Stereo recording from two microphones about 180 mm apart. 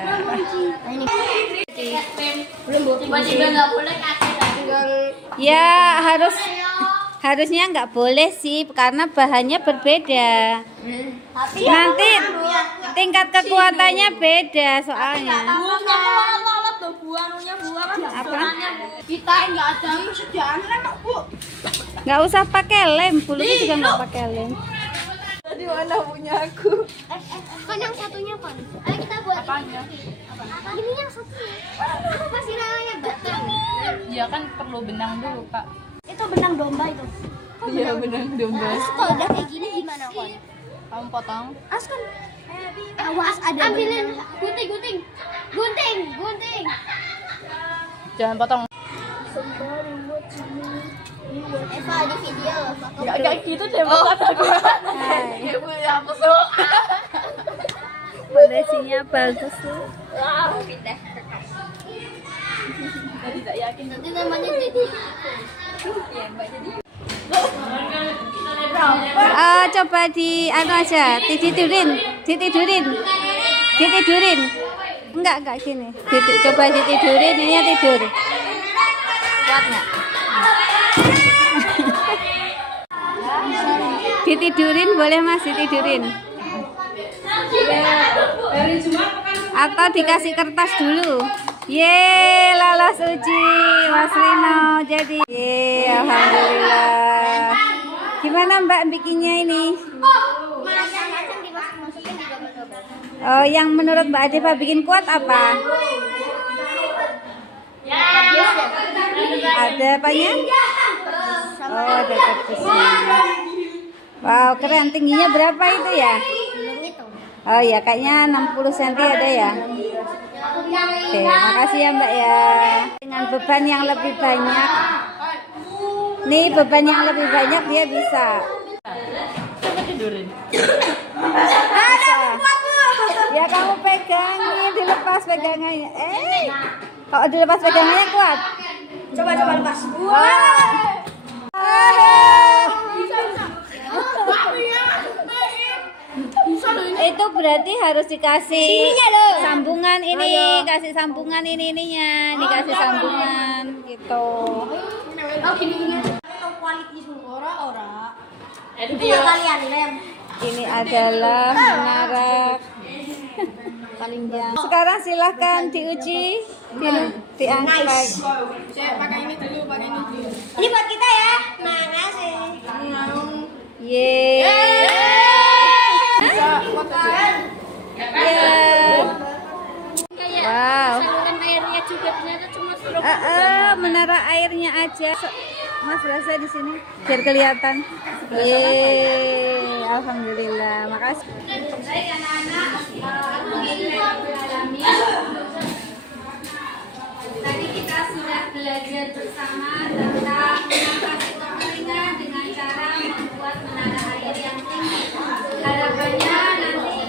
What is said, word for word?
Ya harus harusnya nggak boleh sih karena bahannya berbeda. Nanti tingkat kekuatannya beda soalnya. Apa? Kita nggak ada persediaan lem, Bu. Nggak usah pakai lem, bulunya juga nggak pakai lem. Tadi mana punya aku? Kan yang satunya Pan. Ayo kita buat apanya? Apa? Ini yang satunya. Masih namanya batang. Iya kan perlu benang dulu, Kak. Itu benang domba itu. Iya, benang domba. Kalau udah kayak gini gimana, Kon? Kamu potong. Askan. Awas ada. Ambilin gunting, gunting. Gunting, gunting. Jangan potong. Eva di video. Ya kayak gitu deh bukan aku. Ibu yang besok. Polisinya bagus tuh. Wah, pindah. Saya tidak yakin nanti namanya jadi. Ya, Mbak jadi. Uh, coba di anu aja, ditidurin, ditidurin, ditidurin. Enggak, enggak gini. Diti, coba ditidurin, ini tidur. Kuat nggak? Ditidurin boleh Mas, ditidurin. Atau dikasih kertas dulu. Yeay, lolos uji Mas Rino jadi. Yeay, alhamdulillah. Gimana Mbak bikinnya ini? Oh, yang menurut Mbak Adeva bikin kuat apa? Ada apanya? Oh, ada kardusnya. Wow, keren. Tingginya berapa itu ya? Oh ya, kayaknya enam puluh sentimeter ada ya. Oke, makasih ya Mbak ya. Dengan beban yang lebih banyak. Nih, beban yang lebih banyak dia bisa. Coba tidurin. Bisa. Ya kamu pegangin, dilepas pegangannya. Eh, kalau dilepas pegangannya kuat. Coba coba lepas. Wah. Itu berarti harus dikasih sambungan ini, ayo. Kasih sambungan ini ininya, dikasih sambungan gitu. Oh gini gini. Kualitas ora-ora. Itu kalian lem. Ini adalah menara paling jauh. Sekarang silahkan diuji, di, diangkat. Nice. Saya pakai ini dulu, pakai ini dulu. Ini buat kita ya. Makasih. Yeay. Yeah. Wow. Saluran airnya juga ternyata cuma struktur. Uh, uh, menara airnya aja. Mas rasa di sini biar kelihatan. Yeay, alhamdulillah. Makasih. Baik anak-anak, alhamdulillah tadi kita sudah belajar bersama tentang mengatasi kekeringan dengan cara membuat menara air yang tinggi. Harapannya nanti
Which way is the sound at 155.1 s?
15° left (ahead or behind).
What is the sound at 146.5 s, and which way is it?
A woman's voice, 15° left (ahead or behind).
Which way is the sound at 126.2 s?
15° left (ahead or behind).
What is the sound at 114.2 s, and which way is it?
A woman's voice, 15° left (ahead or behind).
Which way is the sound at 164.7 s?
20° left (ahead or behind).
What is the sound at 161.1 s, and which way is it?
Speech, 20° left (ahead or behind).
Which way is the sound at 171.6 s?
40° left (ahead or behind).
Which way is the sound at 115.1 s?
20° left (ahead or behind).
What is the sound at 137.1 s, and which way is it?
Child singing, 20° left (ahead or behind).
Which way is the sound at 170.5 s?
35° left (ahead or behind).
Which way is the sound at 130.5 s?
20° left (ahead or behind).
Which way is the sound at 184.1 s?
25° left (ahead or behind).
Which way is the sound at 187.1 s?
25° left (ahead or behind).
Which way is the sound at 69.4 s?
Centre (ahead or behind).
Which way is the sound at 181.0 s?
55° left (ahead or behind).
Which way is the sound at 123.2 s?
15° left (ahead or behind).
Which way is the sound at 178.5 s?
35° right (ahead or behind).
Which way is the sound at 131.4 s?
10° left (ahead or behind).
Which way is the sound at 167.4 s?
25° left (ahead or behind).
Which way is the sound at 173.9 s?
40° left (ahead or behind).